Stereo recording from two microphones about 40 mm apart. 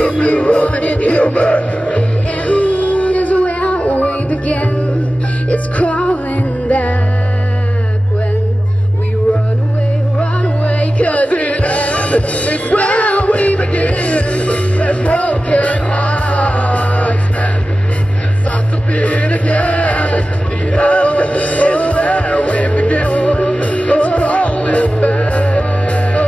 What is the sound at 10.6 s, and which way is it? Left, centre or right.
Music, left.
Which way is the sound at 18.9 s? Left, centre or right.
Left.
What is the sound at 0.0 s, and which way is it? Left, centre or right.
Music, left.